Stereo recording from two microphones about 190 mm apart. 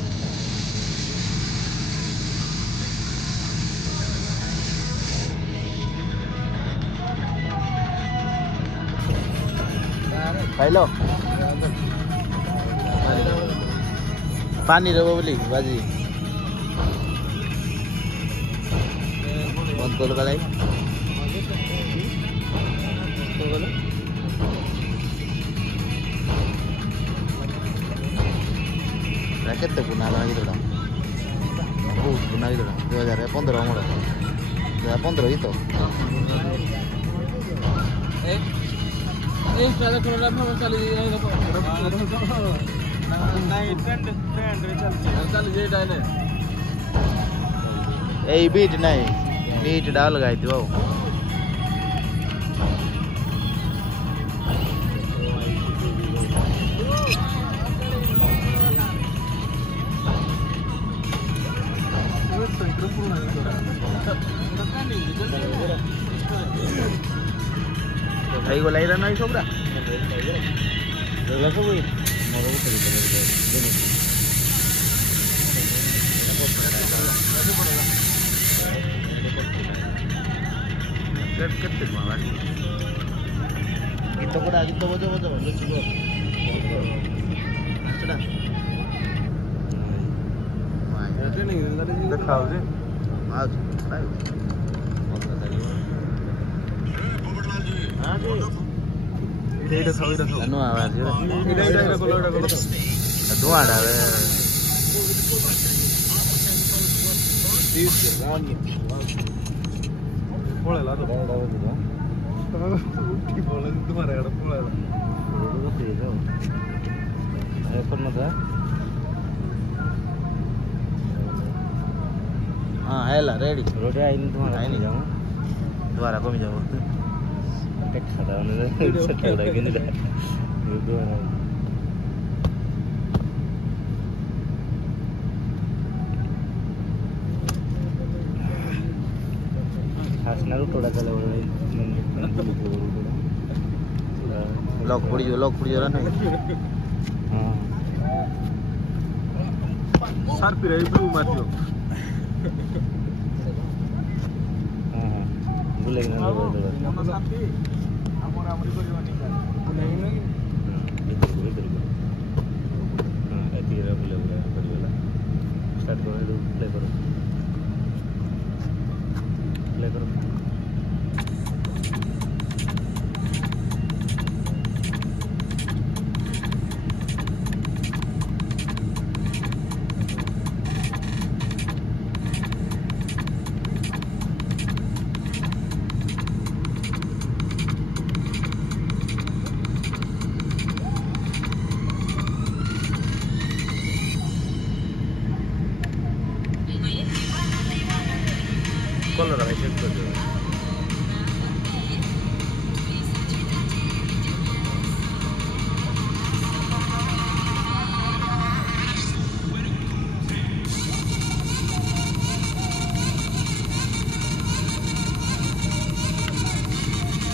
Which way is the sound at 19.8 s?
50° right (ahead or behind).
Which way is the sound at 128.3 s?
45° right (ahead or behind).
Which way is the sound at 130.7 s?
50° right (ahead or behind).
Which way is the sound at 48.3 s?
5° right (ahead or behind).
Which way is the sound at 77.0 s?
Centre (ahead or behind).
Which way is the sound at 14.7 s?
20° right (ahead or behind).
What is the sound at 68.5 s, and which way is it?
Speech, 10° right (ahead or behind).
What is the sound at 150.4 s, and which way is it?
Speech, 20° left (ahead or behind).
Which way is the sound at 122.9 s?
25° right (ahead or behind).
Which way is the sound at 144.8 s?
20° right (ahead or behind).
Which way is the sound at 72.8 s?
Centre (ahead or behind).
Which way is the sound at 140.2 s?
50° right (ahead or behind).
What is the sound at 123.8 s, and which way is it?
Speech, 50° right (ahead or behind).